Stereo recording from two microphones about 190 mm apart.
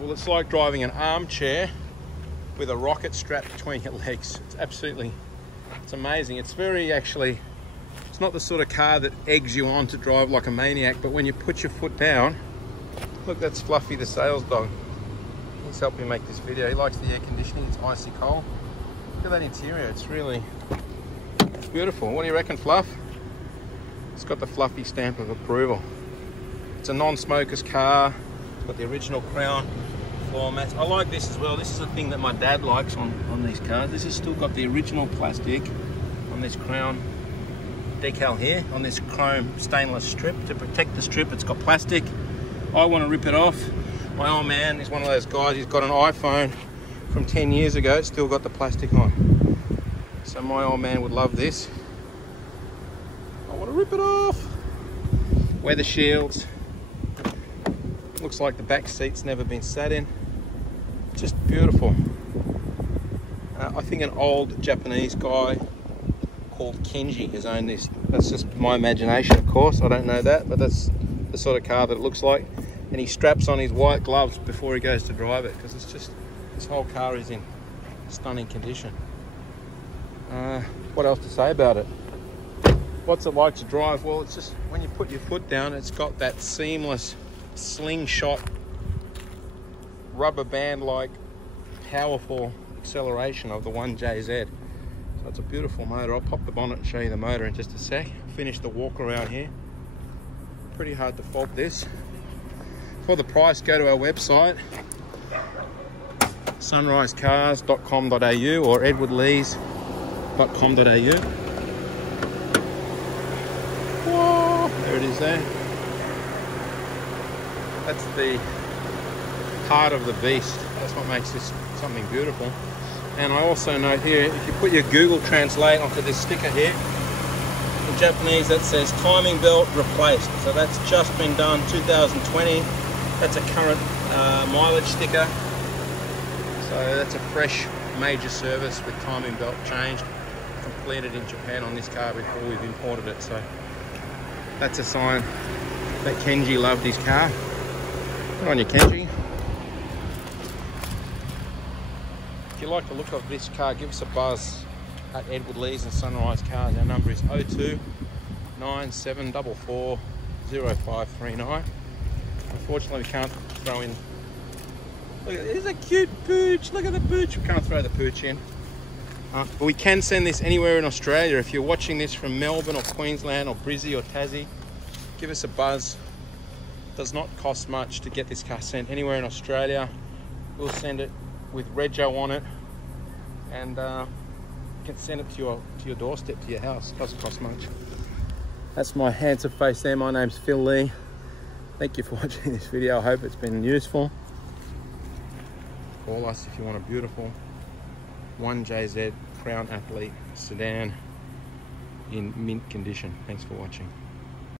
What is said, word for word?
Well, it's like driving an armchair with a rocket strapped between your legs. It's absolutely, it's amazing. It's very actually, it's not the sort of car that eggs you on to drive like a maniac, but when you put your foot down, look, that's Fluffy the sales dog. He's helped me make this video. He likes the air conditioning, it's icy cold. Look at that interior, it's really, it's beautiful. What do you reckon, Fluff? It's got the Fluffy stamp of approval. It's a non-smoker's car. It's got the original Crown floor mats. I like this as well. This is a thing that my dad likes on, on these cars. This has still got the original plastic on this Crown decal here, on this chrome stainless strip. To protect the strip, it's got plastic. I want to rip it off. My old man is one of those guys, he's got an iPhone from ten years ago, it's still got the plastic on. So my old man would love this. I want to rip it off. Weather shields. Looks like the back seat's never been sat in. Just beautiful. Uh, I think an old Japanese guy called Kenji has owned this. That's just my imagination, of course. I don't know that, but that's the sort of car that it looks like. And he straps on his white gloves before he goes to drive it, because it's just, this whole car is in stunning condition. Uh, what else to say about it? What's it like to drive? Well, it's just, when you put your foot down, it's got that seamless slingshot rubber band like powerful acceleration of the one J Z. So it's a beautiful motor. I'll pop the bonnet and show you the motor in just a sec. Finish the walk around here. Pretty hard to fault this. For the price, go to our website, sunrise cars dot com dot A U or edward lees dot com dot A U. Whoa, there it is there. That's the heart of the beast. That's what makes this something beautiful. And I also note here, if you put your Google Translate onto this sticker here, in Japanese that says timing belt replaced. So that's just been done, two thousand twenty. That's a current uh, mileage sticker. So that's a fresh major service with timing belt changed, completed in Japan on this car before we've imported it. So that's a sign that Kenji loved his car. Good on you, Kenji. If you like the look of this car, give us a buzz at Edward Lees and Sunrise Cars. Our number is oh two nine seven four four oh five three nine. Unfortunately, we can't throw in. Look, there's a cute pooch. Look at the pooch. We can't throw the pooch in. Uh, but we can send this anywhere in Australia. If you're watching this from Melbourne or Queensland or Brizzy or Tassie, give us a buzz. It does not cost much to get this car sent anywhere in Australia. We'll send it with Rego on it, and uh, you can send it to your to your doorstep, to your house. It doesn't cost much. That's my handsome face there. My name's Phil Lee. Thank you for watching this video. I hope it's been useful. Call us if you want a beautiful one J Z Crown Athlete sedan in mint condition. Thanks for watching.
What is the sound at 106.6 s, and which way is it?
Speech, 30° left (ahead or behind).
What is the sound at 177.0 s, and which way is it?
Speech, centre (ahead or behind).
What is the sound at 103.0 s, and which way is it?
Speech, 20° left (ahead or behind).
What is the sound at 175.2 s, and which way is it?
Speech, centre (ahead or behind).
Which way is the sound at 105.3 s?
40° right (ahead or behind).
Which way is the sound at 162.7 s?
10° left (ahead or behind).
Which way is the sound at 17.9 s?
15° left (ahead or behind).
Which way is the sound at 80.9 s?
15° right (ahead or behind).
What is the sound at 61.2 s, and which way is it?
Speech, 5° left (ahead or behind).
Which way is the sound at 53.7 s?
Centre (ahead or behind).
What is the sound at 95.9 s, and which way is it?
Speech, 10° left (ahead or behind).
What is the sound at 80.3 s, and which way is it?
Speech, centre (ahead or behind).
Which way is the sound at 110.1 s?
20° left (ahead or behind).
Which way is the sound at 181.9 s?
5° left (ahead or behind).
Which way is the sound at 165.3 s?
5° left (ahead or behind).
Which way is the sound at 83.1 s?
15° right (ahead or behind).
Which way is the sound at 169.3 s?
10° left (ahead or behind).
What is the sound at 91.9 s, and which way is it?
Speech, 10° left (ahead or behind).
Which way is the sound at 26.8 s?
5° left (ahead or behind).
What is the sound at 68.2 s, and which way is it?
Speech, centre (ahead or behind).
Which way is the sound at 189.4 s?
Centre (ahead or behind).